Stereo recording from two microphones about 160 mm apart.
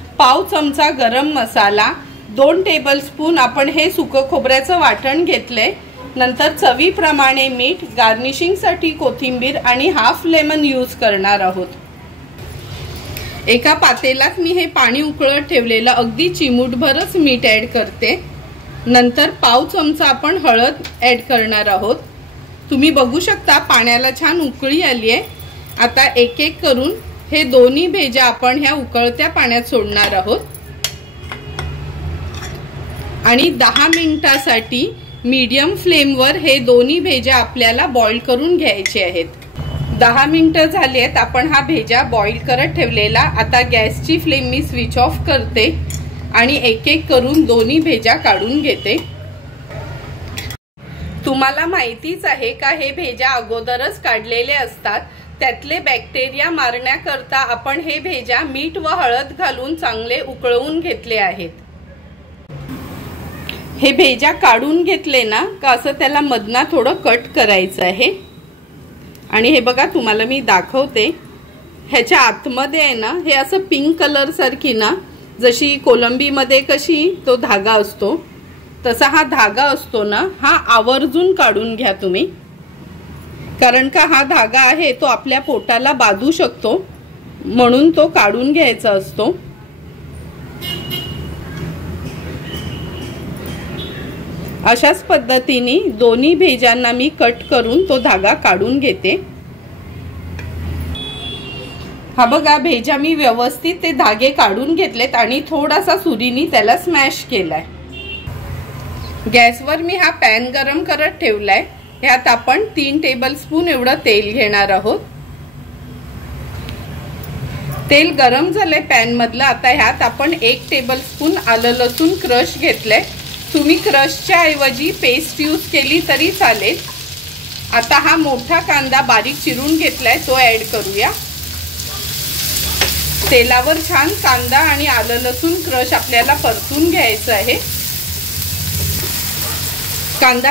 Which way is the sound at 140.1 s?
60° left (ahead or behind).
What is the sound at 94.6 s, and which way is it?
A woman's voice, 40° left (ahead or behind).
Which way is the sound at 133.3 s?
75° left (ahead or behind).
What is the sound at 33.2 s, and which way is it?
A woman's voice, 55° left (ahead or behind).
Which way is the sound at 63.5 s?
40° left (ahead or behind).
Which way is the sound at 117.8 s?
80° left.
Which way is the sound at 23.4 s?
50° left (ahead or behind).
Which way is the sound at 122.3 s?
80° left.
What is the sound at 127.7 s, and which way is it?
Frying, 65° left (ahead or behind).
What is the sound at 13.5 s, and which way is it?
A woman's voice, 55° left (ahead or behind).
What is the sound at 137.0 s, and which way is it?
Speech, 85° left.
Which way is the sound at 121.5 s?
90° left.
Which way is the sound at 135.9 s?
65° left (ahead or behind).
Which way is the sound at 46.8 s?
75° left (ahead or behind).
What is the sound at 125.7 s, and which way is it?
Frying, 65° left (ahead or behind).